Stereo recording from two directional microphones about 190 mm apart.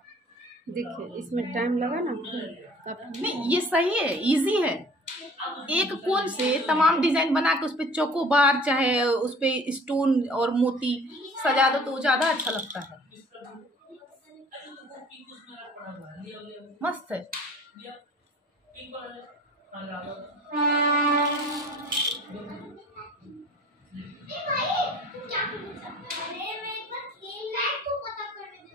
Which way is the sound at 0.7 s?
40° right (ahead or behind).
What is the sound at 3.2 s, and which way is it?
A woman's voice, 10° right (ahead or behind).